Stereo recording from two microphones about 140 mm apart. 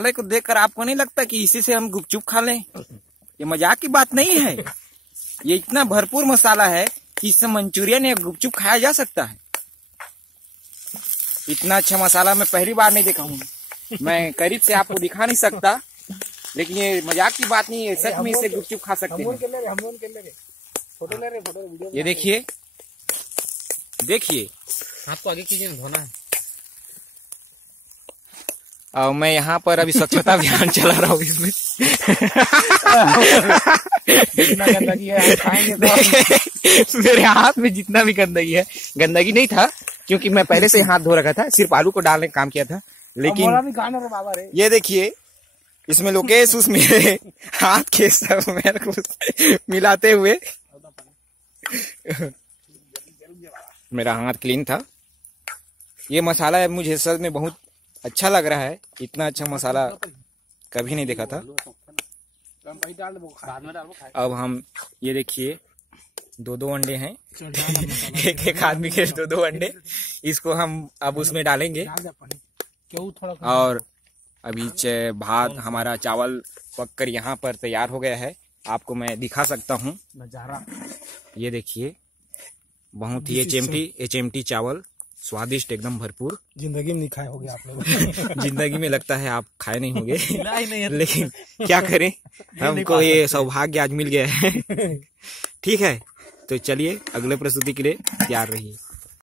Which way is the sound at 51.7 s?
10° right (ahead or behind).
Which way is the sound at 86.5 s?
70° left (ahead or behind).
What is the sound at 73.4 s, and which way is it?
Speech, 5° right (ahead or behind).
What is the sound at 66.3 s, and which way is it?
Speech, 10° right (ahead or behind).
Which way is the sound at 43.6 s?
15° left (ahead or behind).